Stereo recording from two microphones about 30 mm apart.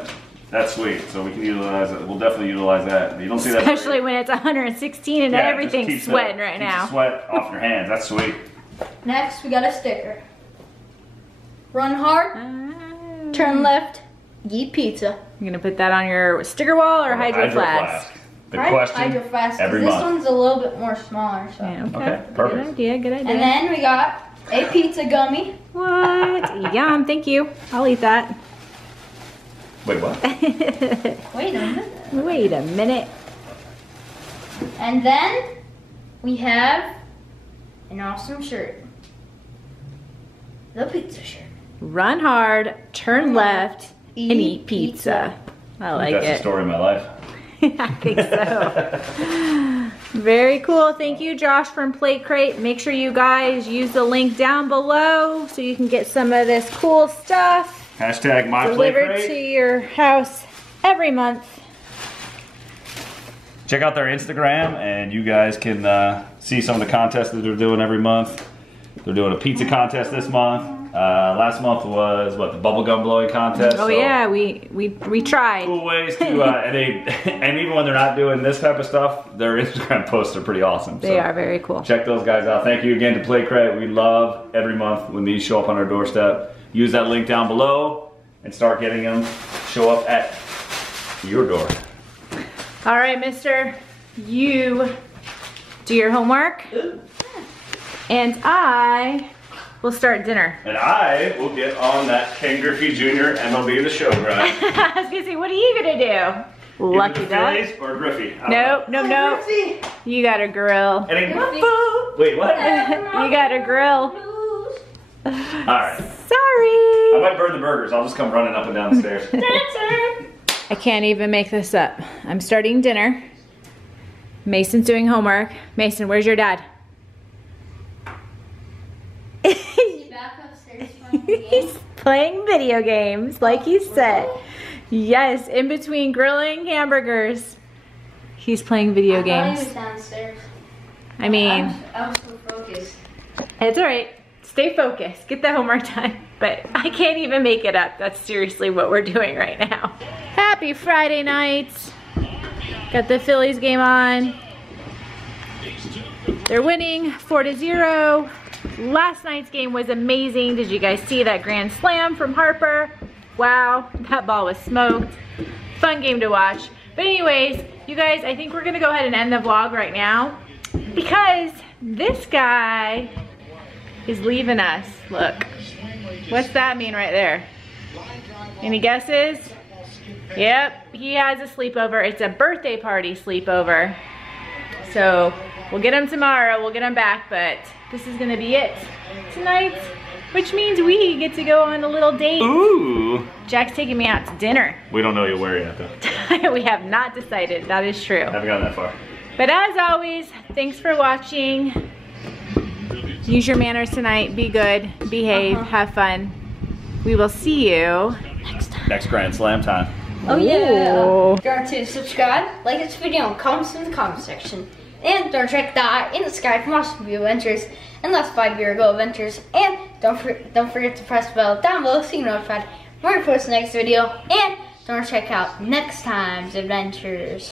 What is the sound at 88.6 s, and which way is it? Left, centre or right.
Speech, centre.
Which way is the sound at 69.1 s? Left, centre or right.
Left.